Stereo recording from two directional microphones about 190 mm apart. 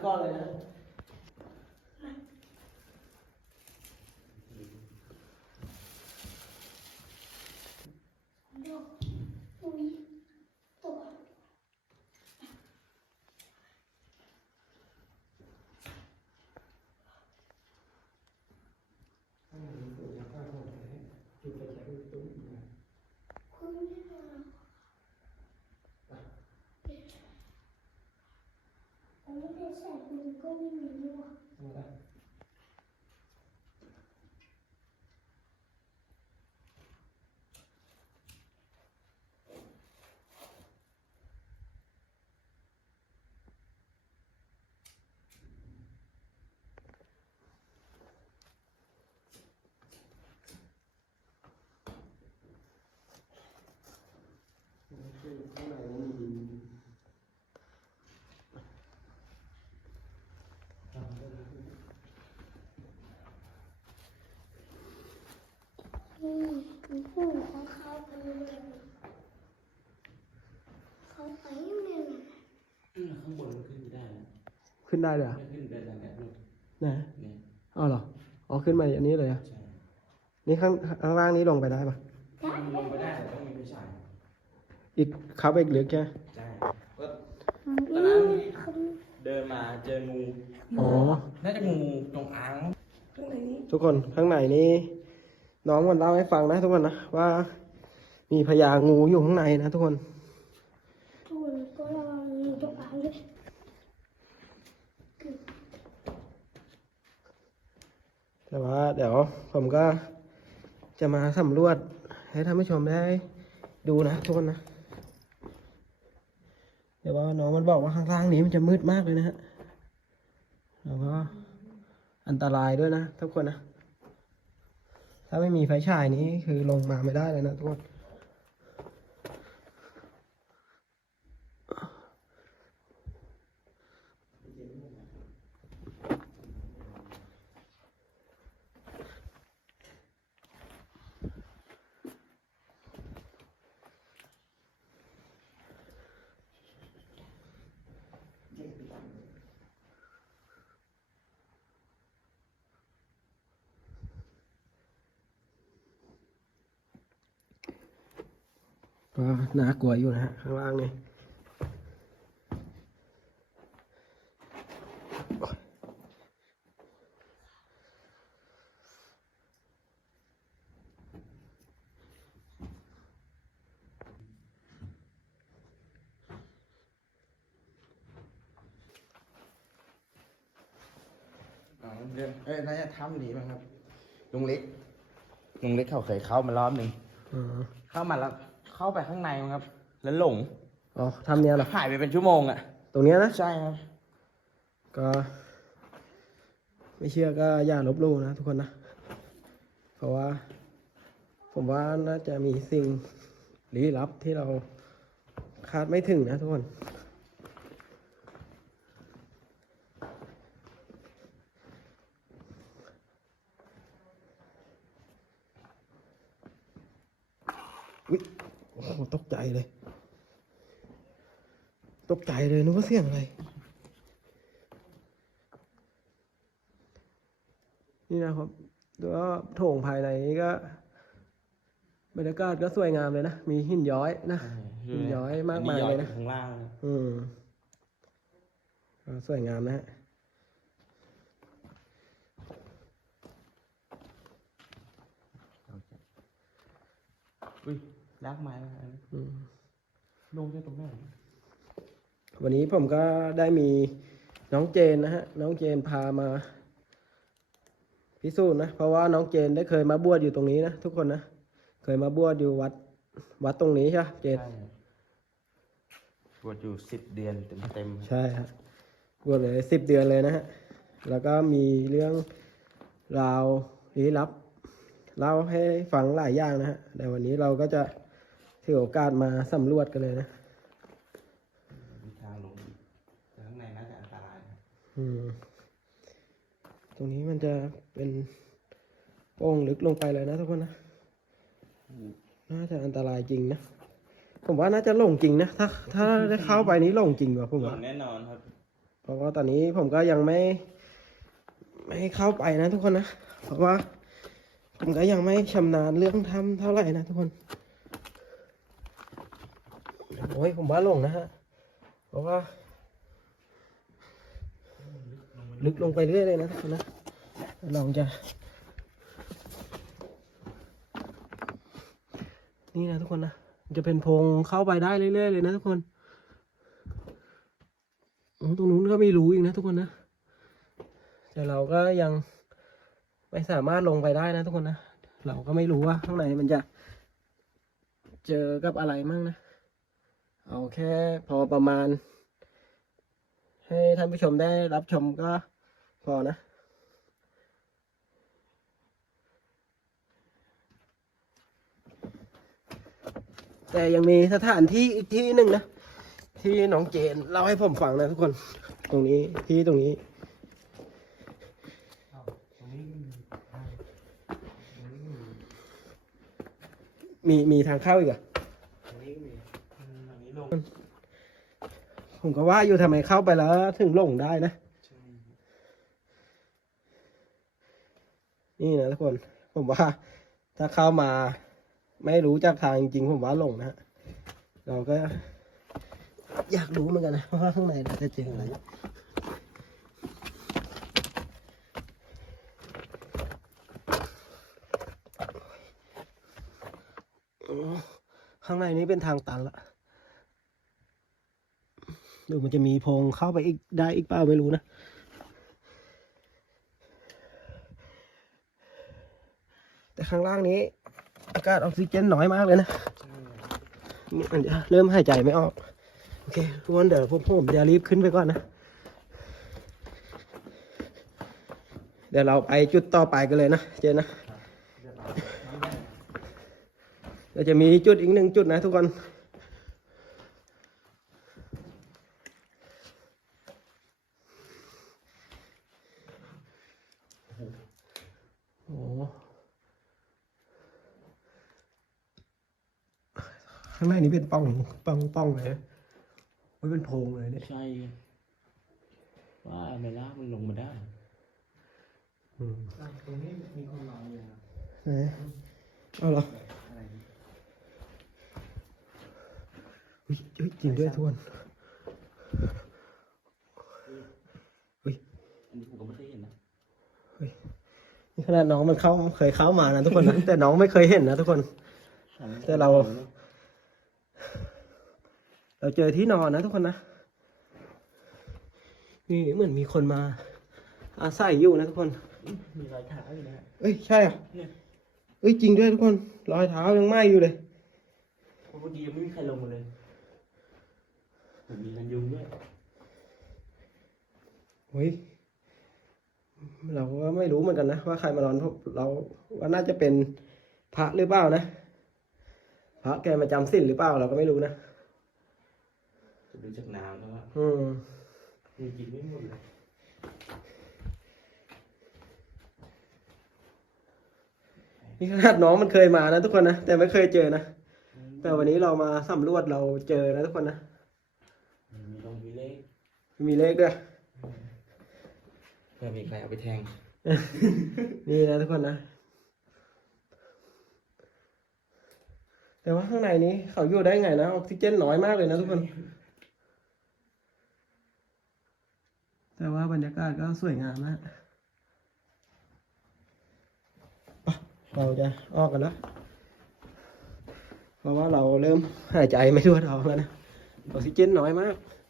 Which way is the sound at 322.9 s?
15° right (ahead or behind).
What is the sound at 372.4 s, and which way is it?
Speech, 15° right (ahead or behind).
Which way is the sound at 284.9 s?
15° right (ahead or behind).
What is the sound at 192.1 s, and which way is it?
A man's voice, 10° right (ahead or behind).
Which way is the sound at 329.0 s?
65° right (ahead or behind).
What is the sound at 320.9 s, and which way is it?
Vehicle, centre (ahead or behind).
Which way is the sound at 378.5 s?
10° right (ahead or behind).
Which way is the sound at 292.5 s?
15° right (ahead or behind).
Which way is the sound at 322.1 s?
15° right (ahead or behind).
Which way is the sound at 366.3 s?
10° right (ahead or behind).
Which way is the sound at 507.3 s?
10° right (ahead or behind).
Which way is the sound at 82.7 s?
35° left (ahead or behind).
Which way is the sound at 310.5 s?
10° right (ahead or behind).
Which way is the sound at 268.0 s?
20° right (ahead or behind).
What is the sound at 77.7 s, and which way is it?
A man's voice, 25° left (ahead or behind).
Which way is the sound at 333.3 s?
15° right (ahead or behind).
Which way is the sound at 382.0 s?
15° right (ahead or behind).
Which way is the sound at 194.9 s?
Centre (ahead or behind).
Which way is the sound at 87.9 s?
Centre (ahead or behind).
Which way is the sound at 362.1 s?
Centre (ahead or behind).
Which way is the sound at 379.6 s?
15° right (ahead or behind).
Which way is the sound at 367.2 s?
90° right.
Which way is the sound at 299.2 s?
15° right (ahead or behind).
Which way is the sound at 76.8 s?
30° left (ahead or behind).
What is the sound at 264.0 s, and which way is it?
Speech, 15° right (ahead or behind).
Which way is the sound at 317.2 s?
Centre (ahead or behind).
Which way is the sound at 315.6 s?
5° right (ahead or behind).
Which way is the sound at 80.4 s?
20° left (ahead or behind).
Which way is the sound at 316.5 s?
Centre (ahead or behind).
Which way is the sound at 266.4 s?
Centre (ahead or behind).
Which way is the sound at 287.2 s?
15° right (ahead or behind).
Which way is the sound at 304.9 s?
15° right (ahead or behind).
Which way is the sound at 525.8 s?
45° right (ahead or behind).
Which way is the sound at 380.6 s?
60° right (ahead or behind).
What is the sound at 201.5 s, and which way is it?
A man's voice, 10° right (ahead or behind).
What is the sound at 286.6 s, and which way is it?
Walk, 10° right (ahead or behind).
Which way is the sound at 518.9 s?
Centre (ahead or behind).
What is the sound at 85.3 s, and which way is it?
Speech, 5° left (ahead or behind).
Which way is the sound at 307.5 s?
Centre (ahead or behind).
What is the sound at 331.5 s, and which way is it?
Speech, 15° right (ahead or behind).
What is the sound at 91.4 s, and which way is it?
A man's voice, 5° right (ahead or behind).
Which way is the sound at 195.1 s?
15° right (ahead or behind).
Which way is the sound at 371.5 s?
5° left (ahead or behind).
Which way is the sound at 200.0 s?
15° right (ahead or behind).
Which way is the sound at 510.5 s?
15° right (ahead or behind).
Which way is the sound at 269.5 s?
15° right (ahead or behind).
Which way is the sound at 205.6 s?
15° right (ahead or behind).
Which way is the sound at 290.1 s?
10° right (ahead or behind).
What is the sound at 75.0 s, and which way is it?
Speech, 20° left (ahead or behind).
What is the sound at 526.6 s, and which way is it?
Speech, 10° right (ahead or behind).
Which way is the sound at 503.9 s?
10° right (ahead or behind).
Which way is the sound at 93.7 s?
10° right (ahead or behind).